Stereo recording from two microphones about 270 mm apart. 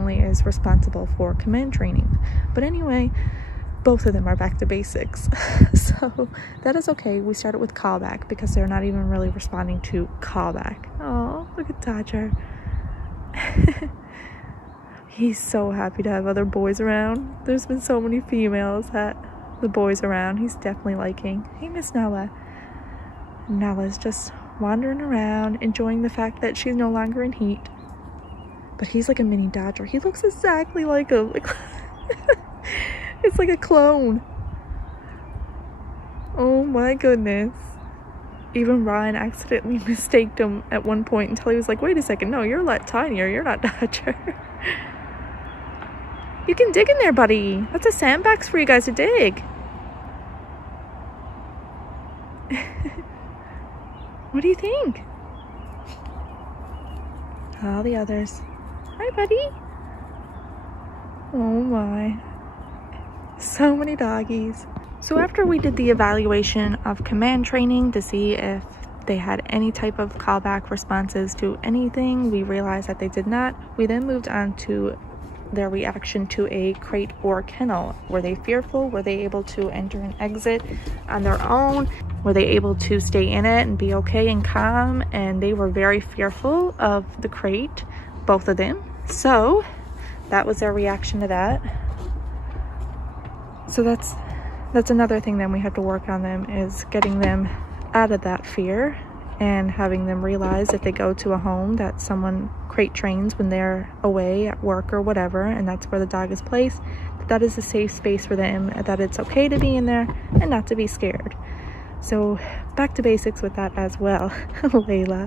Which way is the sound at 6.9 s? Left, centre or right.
Centre.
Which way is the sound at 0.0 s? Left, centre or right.
Centre.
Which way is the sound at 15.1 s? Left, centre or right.
Centre.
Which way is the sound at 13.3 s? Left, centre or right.
Centre.